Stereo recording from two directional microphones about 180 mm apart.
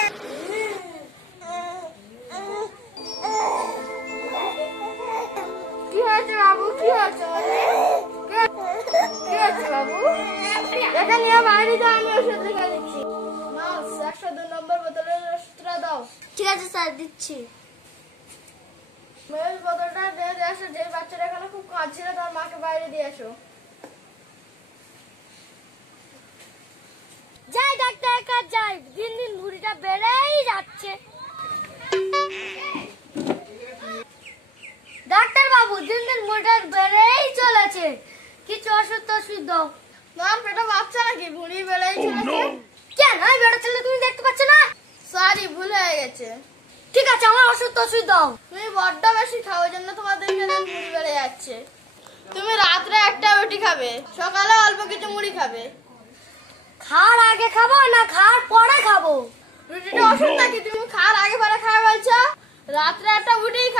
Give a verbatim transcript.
কি হয়েছে বাবু? কি হয়েছে? কি হয়েছে বাবু? এটা নিয়ে বাইরে যাও, আমি ওষুধ লিখে দিচ্ছি। নার্স, একশো দুই নম্বর বোতলের ওষুধটা দাও। ঠিক আছে স্যার, দিচ্ছি। মেয়ের বোতলটা দিয়ে দিয়ে আসো। যে বাচ্চাটা এখানে খুব কাঁদছিল তার মাকে বাইরে দিয়ে আসো। যাই ডাক্তার কাজ যাই, দিন দিন ভুঁড়িটা বেড়েই যাচ্ছে। ডাক্তার বাবু, দিন দিন ভুঁড়িটা বেড়েই চলেছে, কিছু ওষুধ টষুধ দাও। ম্যাম, এটা বাচ্চা নাকি ভুঁড়ি বেড়েই চলেছে? কেন বেড়েছিল তুমি দেখতে পাচ্ছ না? সরি, ভুল হয়ে গেছে। ঠিক আছে, আমার ওষুধ টষুধ দাও। তুমি বড্ড বেশি খাও, ওই জন্য তোমাদের ভুঁড়ি বেড়ে যাচ্ছে। তুমি রাত্রে একটা রুটি খাবে, সকালে অল্প কিছু মুড়ি খাবে। খাওয়ার আগে খাবো না খাওয়ার পরে খাবো? রুটিটা ওষুধ নাকি তুমি খাওয়ার আগে পরে খাবে বলছো? রাত্রে একটা রুটি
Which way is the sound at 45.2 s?
5° right (ahead or behind).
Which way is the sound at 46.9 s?
Centre (ahead or behind).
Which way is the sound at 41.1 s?
10° left (ahead or behind).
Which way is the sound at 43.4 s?
15° right (ahead or behind).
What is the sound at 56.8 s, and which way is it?
A woman's voice, 5° right (ahead or behind).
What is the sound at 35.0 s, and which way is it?
A child's voice, 10° right (ahead or behind).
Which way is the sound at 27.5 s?
15° right (ahead or behind).